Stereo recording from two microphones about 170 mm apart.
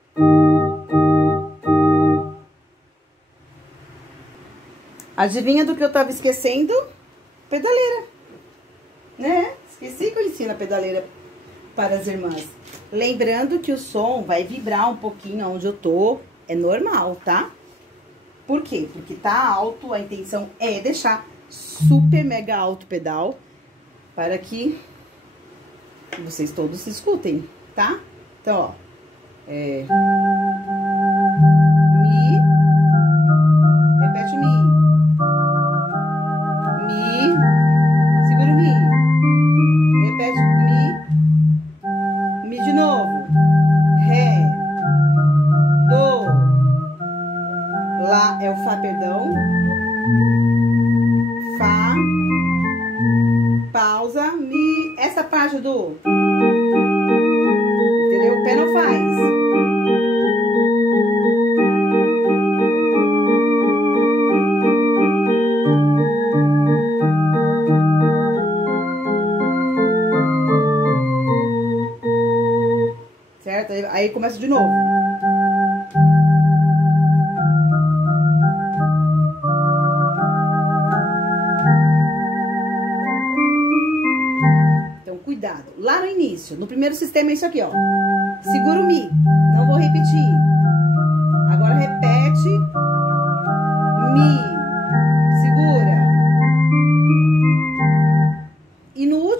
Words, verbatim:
Adivinha do que eu tava esquecendo? Pedaleira. Né? Esqueci que eu ensino a pedaleira para as irmãs. Lembrando que o som vai vibrar um pouquinho onde eu tô. É normal, tá? Por quê? Porque tá alto, a intenção é deixar super mega alto o pedal para que vocês todos escutem, tá? Então, ó. É... Mi. Repete o Mi. Mi. Segura o Mi. Repete Mi. Mi de novo. Ré. Do. Lá é o Fá, perdão. Fá. Pausa. Mi. Essa parte do... Entendeu? O pé não faz. Certo? Aí começa de novo. Então, cuidado. Lá no início, no primeiro sistema é isso aqui, ó. Segura o Mi. Não vou repetir. Agora repete. Mi. Segura. E no último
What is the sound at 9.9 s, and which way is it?
Speech, 50° right (ahead or behind).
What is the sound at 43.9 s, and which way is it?
Music, 65° right (ahead or behind).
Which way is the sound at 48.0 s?
70° right (ahead or behind).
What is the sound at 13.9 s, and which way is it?
Speech, 35° right (ahead or behind).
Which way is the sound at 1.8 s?
15° left (ahead or behind).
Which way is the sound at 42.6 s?
60° right (ahead or behind).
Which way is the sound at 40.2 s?
60° right (ahead or behind).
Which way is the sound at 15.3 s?
50° right (ahead or behind).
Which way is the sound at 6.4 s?
40° right (ahead or behind).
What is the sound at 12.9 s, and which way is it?
Speech, 70° right (ahead or behind).